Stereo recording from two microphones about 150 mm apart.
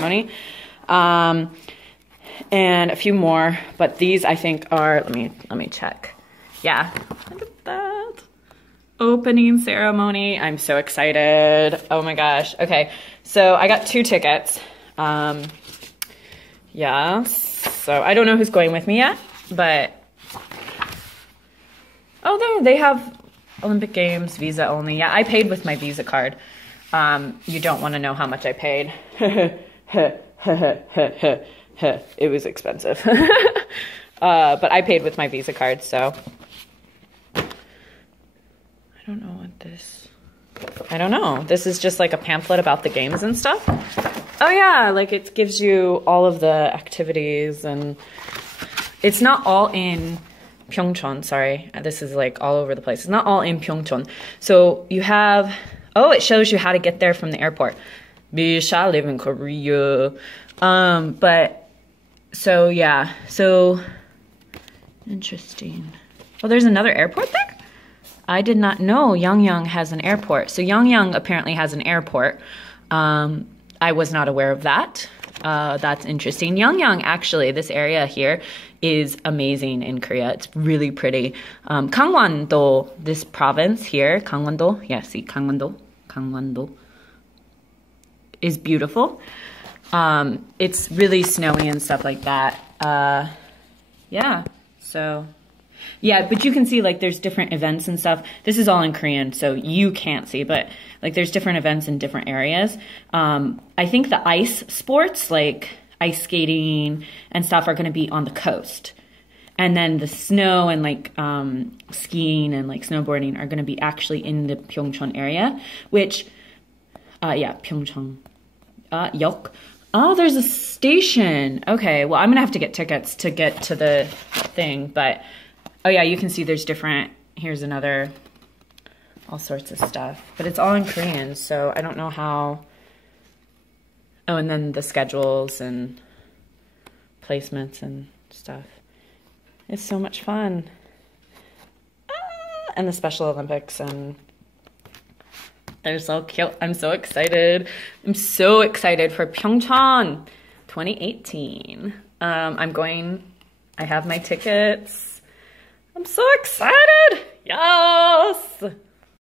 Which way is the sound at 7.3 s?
5° left (ahead or behind).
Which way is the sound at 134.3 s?
10° left (ahead or behind).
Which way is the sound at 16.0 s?
Centre (ahead or behind).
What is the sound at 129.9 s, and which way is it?
Speech, centre (ahead or behind).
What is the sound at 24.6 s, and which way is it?
Speech, 15° left (ahead or behind).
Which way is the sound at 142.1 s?
5° left (ahead or behind).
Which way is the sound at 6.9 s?
30° left (ahead or behind).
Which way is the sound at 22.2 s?
Centre (ahead or behind).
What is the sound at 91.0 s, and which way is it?
Speech, centre (ahead or behind).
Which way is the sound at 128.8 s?
5° right (ahead or behind).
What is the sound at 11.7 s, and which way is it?
Speech, centre (ahead or behind).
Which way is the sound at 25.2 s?
5° left (ahead or behind).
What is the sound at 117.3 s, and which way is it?
Speech, centre (ahead or behind).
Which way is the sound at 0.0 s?
5° left (ahead or behind).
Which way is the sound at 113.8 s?
Centre (ahead or behind).